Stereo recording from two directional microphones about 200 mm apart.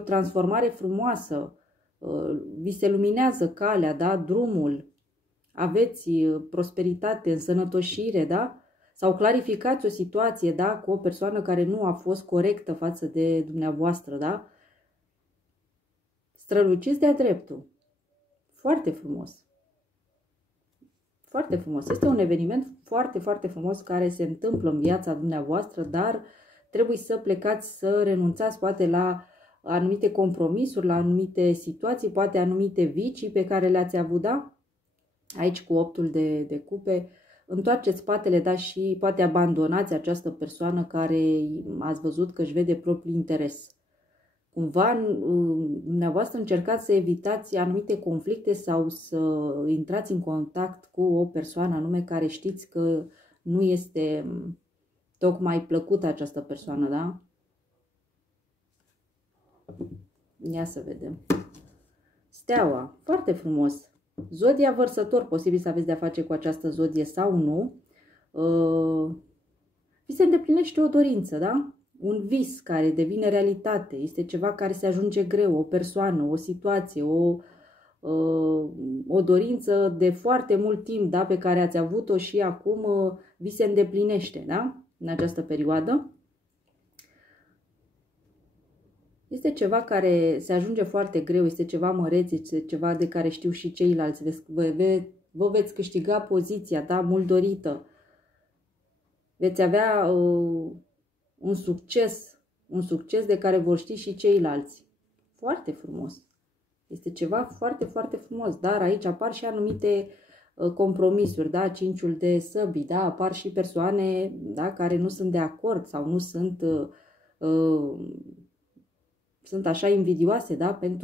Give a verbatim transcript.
transformare frumoasă, vi se luminează calea, da? Drumul, aveți prosperitate, însănătoșire, da? Sau clarificați o situație, da? Cu o persoană care nu a fost corectă față de dumneavoastră, da? Străluciți de-a dreptul. Foarte frumos. Foarte frumos. Este un eveniment foarte, foarte frumos care se întâmplă în viața dumneavoastră, dar trebuie să plecați, să renunțați poate la anumite compromisuri, la anumite situații, poate anumite vicii pe care le-ați avut, da? Aici cu optul de, de cupe, întoarceți spatele, da? Și poate abandonați această persoană care ați văzut că își vede propriul interes. Cumva, dumneavoastră încercați să evitați anumite conflicte sau să intrați în contact cu o persoană anume care știți că nu este tocmai plăcută această persoană, da? Ia să vedem. Steaua, foarte frumos. Zodia Vărsător, posibil să aveți de-a face cu această zodie sau nu. Uh, vi se îndeplinește o dorință, da? Un vis care devine realitate. Este ceva care se ajunge greu, o persoană, o situație, o, uh, o dorință de foarte mult timp, da? Pe care ați avut-o și acum uh, vi se îndeplinește, da? În această perioadă. Este ceva care se ajunge foarte greu, este ceva măreț, este ceva de care știu și ceilalți. Vă, ve, vă veți câștiga poziția, da, mult dorită. Veți avea uh, un succes, un succes de care vor ști și ceilalți. Foarte frumos. Este ceva foarte, foarte frumos, dar aici apar și anumite uh, compromisuri, da, cinciul de săbii, da, apar și persoane, da, care nu sunt de acord sau nu sunt... Uh, uh, sunt așa invidioase, da, pentru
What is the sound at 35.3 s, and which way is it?
Speech, 35° right (ahead or behind).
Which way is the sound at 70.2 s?
45° right (ahead or behind).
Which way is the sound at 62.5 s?
45° right (ahead or behind).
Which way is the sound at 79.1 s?
45° right (ahead or behind).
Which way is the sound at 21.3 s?
35° right (ahead or behind).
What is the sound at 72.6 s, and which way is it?
Speech, 40° right (ahead or behind).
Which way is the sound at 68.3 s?
45° right (ahead or behind).